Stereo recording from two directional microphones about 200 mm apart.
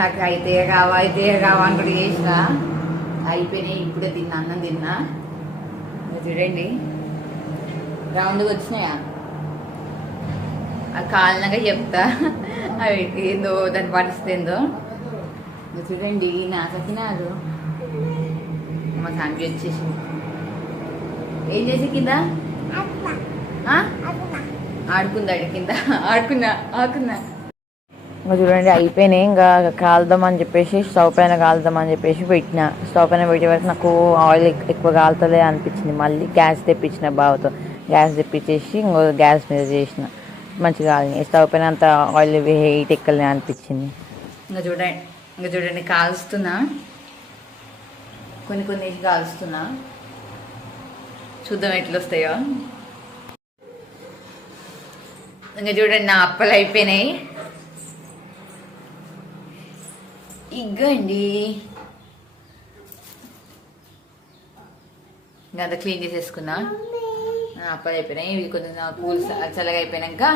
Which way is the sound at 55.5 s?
Centre (ahead or behind).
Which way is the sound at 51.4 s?
Centre (ahead or behind).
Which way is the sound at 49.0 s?
15° left (ahead or behind).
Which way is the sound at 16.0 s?
20° right (ahead or behind).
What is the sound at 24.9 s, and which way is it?
Speech, centre (ahead or behind).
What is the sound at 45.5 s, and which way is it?
Speech, centre (ahead or behind).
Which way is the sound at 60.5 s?
30° left (ahead or behind).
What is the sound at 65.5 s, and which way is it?
A woman's voice, 5° left (ahead or behind).